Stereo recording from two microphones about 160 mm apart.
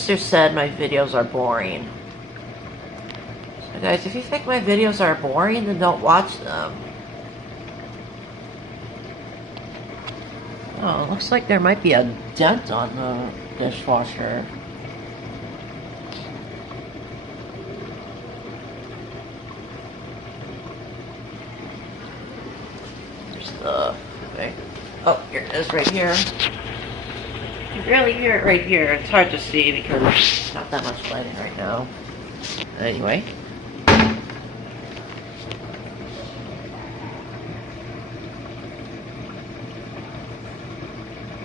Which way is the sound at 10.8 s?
85° right.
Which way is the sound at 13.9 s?
50° right (ahead or behind).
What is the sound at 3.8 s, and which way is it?
Speech, 15° right (ahead or behind).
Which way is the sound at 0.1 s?
5° right (ahead or behind).